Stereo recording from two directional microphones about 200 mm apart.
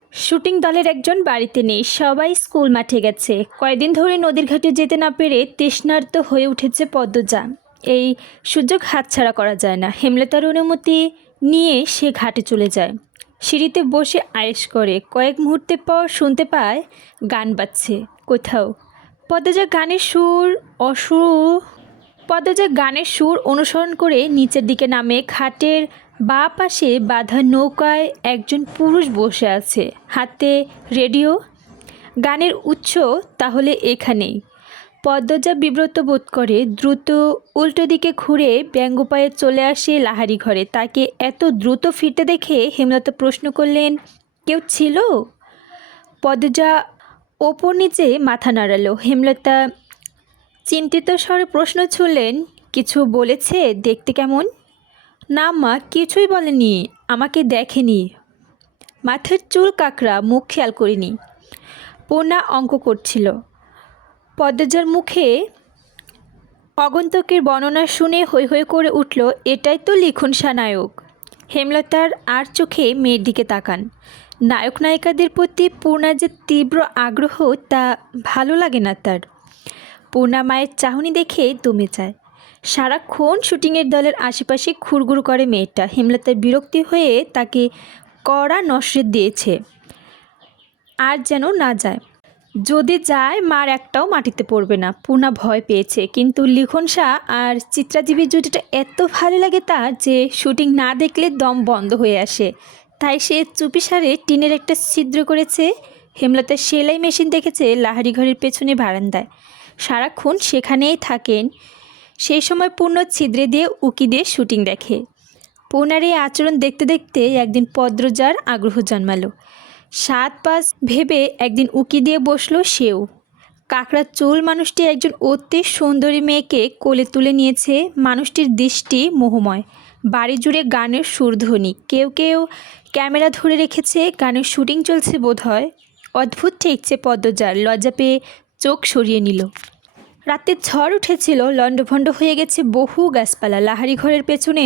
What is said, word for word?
Shooting দলের একজন বাড়িতে নেই, সবাই স্কুল মাঠে গেছে। কয়েকদিন ধরে নদীর ঘাটে যেতে না পেরে তৃষ্ণার্ত হয়ে উঠেছে পদ্মজা। এই সুযোগ হাতছাড়া করা যায় না। হেমলতার অনুমতি নিয়ে সে ঘাটে চলে যায়। সিঁড়িতে বসে আয়েশ করে। কয়েক মুহূর্তে পর শুনতে পায় গান বাজছে কোথাও। পদ্মজা গানের সুর অসুর পদ্মজা গানের সুর অনুসরণ করে নিচের দিকে নামে। ঘাটের বাঁ পাশে বাঁধা নৌকায় একজন পুরুষ বসে আছে, হাতে রেডিও। গানের উৎস তাহলে এখানেই। পদ্মজা বিব্রত বোধ করে। দ্রুত উল্টো দিকে ঘুরে ব্যঙ্গপায়ে চলে আসে লাহারি ঘরে। তাকে এত দ্রুত ফিরতে দেখে হেমলতা প্রশ্ন করলেন, কেউ ছিল? পদ্মজা ওপর নিচে মাথা নাড়ালো। হেমলতা চিন্তিত স্বরে প্রশ্ন ছুড়লেন, কিছু বলেছে? দেখতে কেমন? না মা, কিছুই বলেনি, আমাকে দেখেনি। মাথার চুল কাঁকড়া, মুখ খেয়াল করিনি। পূর্ণা অঙ্ক করছিল। পদ্মজার মুখে অগন্তকের বর্ণনা শুনে হৈ হৈ করে উঠল, এটাই তো লিখন সানায়ক। হেমলতার আর চোখে মেয়ের দিকে তাকান। নায়ক নায়িকাদের প্রতি পূর্ণার যে তীব্র আগ্রহ তা ভালো লাগে না তার। পূর্ণা মায়ের চাহনি দেখে দমে যায়। সারাক্ষণ শুটিংয়ের দলের আশেপাশে ঘুরঘুর করে মেয়েটা। হেমলতার বিরক্তি হয়ে তাকে কড়া নসরেত দিয়েছে, আর যেন না যায়। যদি যায় মার একটাও মাটিতে পড়বে না। পূর্ণা ভয় পেয়েছে, কিন্তু লিখন শাহ আর চিত্রাজীবী জুটিটা এত ভালো লাগে তার যে শুটিং না দেখলে দম বন্ধ হয়ে আসে। তাই সে চুপিসারে টিনের একটা ছিদ্র করেছে। হেমলতার সেলাই মেশিন দেখেছে লাহারি ঘরের পেছনে বারান্দায়। সারাক্ষণ সেখানেই থাকেন। সেই সময় পূর্ণ ছিদ্রে দিয়ে উকি দিয়ে শুটিং দেখে। পূর্ণার এই আচরণ দেখতে দেখতে একদিন পদ্মজার আগ্রহ জন্মালো। সাত পাঁচ ভেবে একদিন উকি দিয়ে বসলো সেও। কাঁকড়া চুল মানুষটি একজন অতি সুন্দরী মেয়েকে কোলে তুলে নিয়েছে। মানুষটির দৃষ্টি মোহময়। বাড়ি জুড়ে গানের সুরধ্বনি। কেউ কেউ ক্যামেরা ধরে রেখেছে, গানের শুটিং চলছে বোধ হয়। অদ্ভুত ঠেকছে পদ্মজার। লজ্জা পেয়ে চোখ সরিয়ে নিল। রাতে ঝড় উঠেছিল, লণ্ডভণ্ড হয়ে গেছে বহু গাছপালা। লাহারি ঘরের পেছনে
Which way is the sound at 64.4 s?
45° right (ahead or behind).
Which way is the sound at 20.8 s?
40° right (ahead or behind).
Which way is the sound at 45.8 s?
45° right (ahead or behind).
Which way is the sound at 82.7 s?
45° right (ahead or behind).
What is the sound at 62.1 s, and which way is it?
Speech, 45° right (ahead or behind).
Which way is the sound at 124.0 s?
45° right (ahead or behind).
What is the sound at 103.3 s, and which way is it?
A woman's voice, 50° right (ahead or behind).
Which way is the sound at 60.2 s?
35° right (ahead or behind).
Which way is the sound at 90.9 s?
50° right (ahead or behind).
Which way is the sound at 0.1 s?
45° right (ahead or behind).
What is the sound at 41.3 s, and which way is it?
Speech, 40° right (ahead or behind).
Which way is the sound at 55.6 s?
50° right (ahead or behind).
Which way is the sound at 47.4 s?
45° right (ahead or behind).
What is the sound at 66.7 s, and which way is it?
Speech, 50° right (ahead or behind).